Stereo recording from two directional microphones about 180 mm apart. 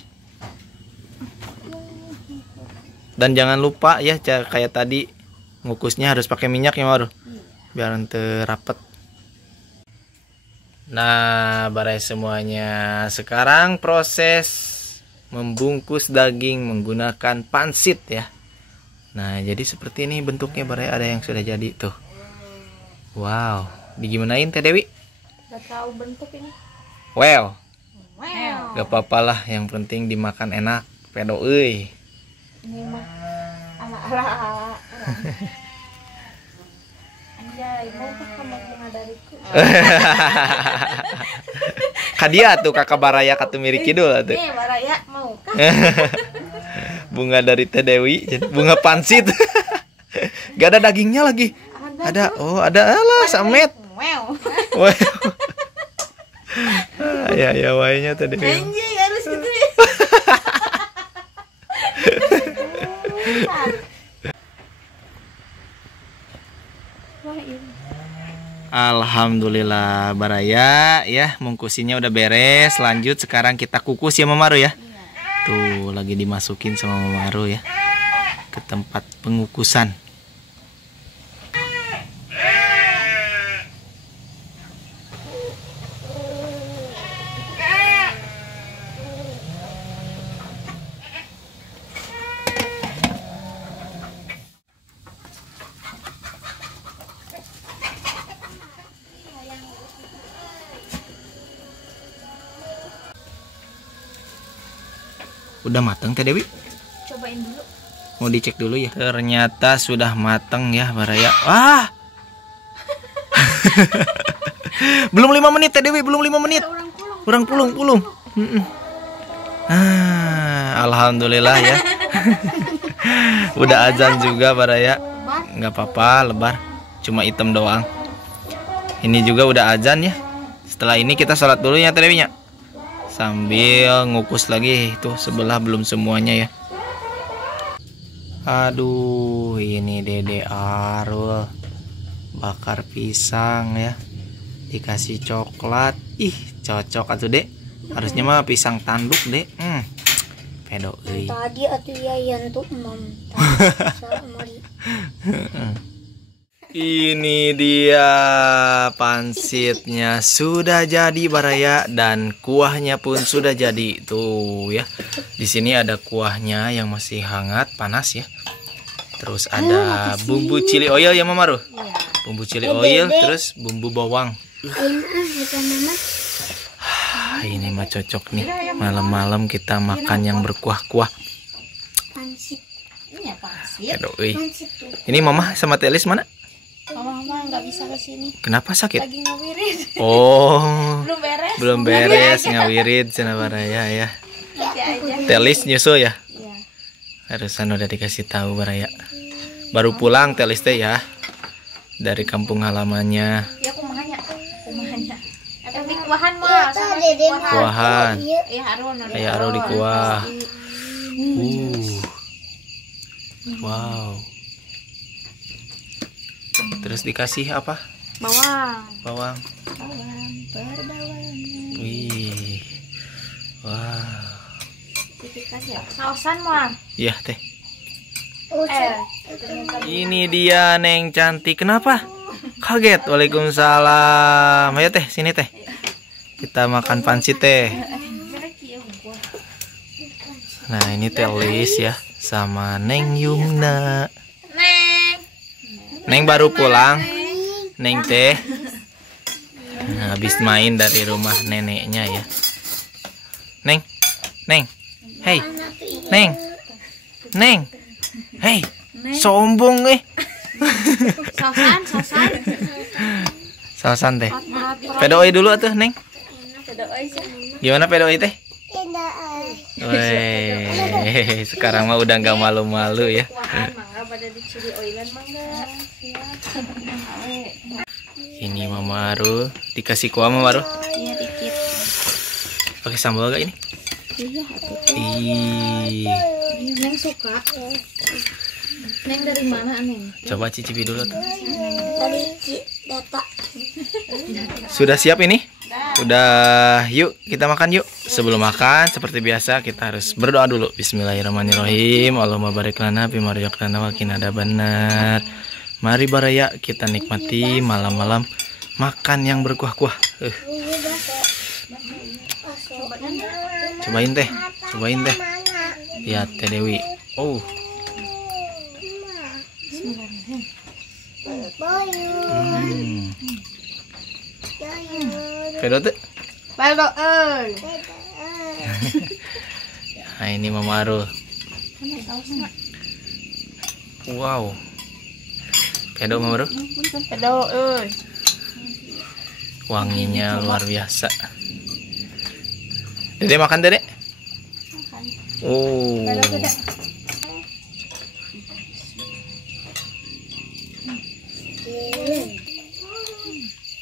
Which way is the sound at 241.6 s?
10° right (ahead or behind).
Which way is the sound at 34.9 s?
Centre (ahead or behind).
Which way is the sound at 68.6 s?
10° left (ahead or behind).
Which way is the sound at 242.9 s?
5° right (ahead or behind).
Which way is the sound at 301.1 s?
5° left (ahead or behind).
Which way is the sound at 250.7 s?
15° left (ahead or behind).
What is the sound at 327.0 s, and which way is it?
Speech, 20° right (ahead or behind).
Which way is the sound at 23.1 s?
10° left (ahead or behind).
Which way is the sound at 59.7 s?
Centre (ahead or behind).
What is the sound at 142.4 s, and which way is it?
Speech, 20° left (ahead or behind).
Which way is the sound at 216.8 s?
Centre (ahead or behind).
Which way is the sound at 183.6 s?
10° right (ahead or behind).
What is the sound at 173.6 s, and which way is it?
Speech, 30° left (ahead or behind).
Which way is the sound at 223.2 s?
10° left (ahead or behind).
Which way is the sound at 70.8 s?
10° left (ahead or behind).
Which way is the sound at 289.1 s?
25° left (ahead or behind).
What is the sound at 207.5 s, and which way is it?
Speech, centre (ahead or behind).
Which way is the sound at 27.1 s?
10° left (ahead or behind).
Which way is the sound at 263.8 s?
10° left (ahead or behind).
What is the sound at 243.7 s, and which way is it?
Cutlery, 10° left (ahead or behind).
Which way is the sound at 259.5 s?
10° left (ahead or behind).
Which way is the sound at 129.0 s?
5° right (ahead or behind).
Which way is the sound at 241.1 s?
10° left (ahead or behind).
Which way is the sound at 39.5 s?
5° right (ahead or behind).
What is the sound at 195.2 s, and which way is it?
Speech, 5° right (ahead or behind).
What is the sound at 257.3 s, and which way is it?
Cutlery, 5° left (ahead or behind).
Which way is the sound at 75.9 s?
10° left (ahead or behind).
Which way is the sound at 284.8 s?
25° left (ahead or behind).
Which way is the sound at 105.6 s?
20° left (ahead or behind).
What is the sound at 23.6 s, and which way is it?
Speech, 10° left (ahead or behind).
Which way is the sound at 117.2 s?
Centre (ahead or behind).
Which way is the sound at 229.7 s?
5° right (ahead or behind).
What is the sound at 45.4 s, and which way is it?
Speech, 5° left (ahead or behind).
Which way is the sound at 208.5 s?
60° right (ahead or behind).